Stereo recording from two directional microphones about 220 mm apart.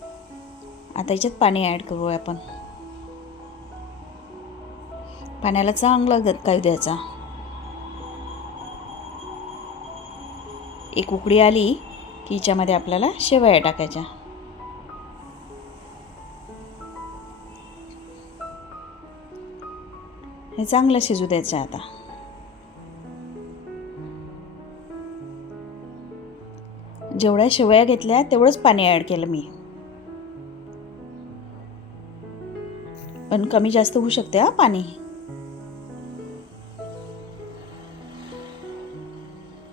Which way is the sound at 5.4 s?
30° left (ahead or behind).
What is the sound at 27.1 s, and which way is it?
Speech, 25° left (ahead or behind).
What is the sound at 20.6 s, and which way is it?
Speech, 25° left (ahead or behind).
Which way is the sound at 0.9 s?
25° left (ahead or behind).